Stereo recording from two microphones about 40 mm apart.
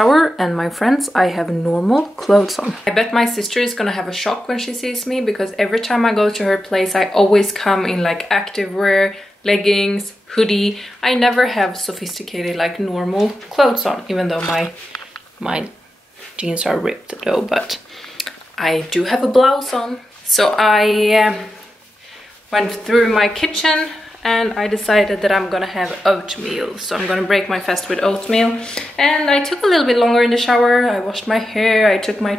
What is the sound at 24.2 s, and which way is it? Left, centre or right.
A woman's voice, centre.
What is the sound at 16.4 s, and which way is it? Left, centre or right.
Speech, right.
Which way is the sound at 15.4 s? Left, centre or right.
Right.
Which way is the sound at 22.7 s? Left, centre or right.
Centre.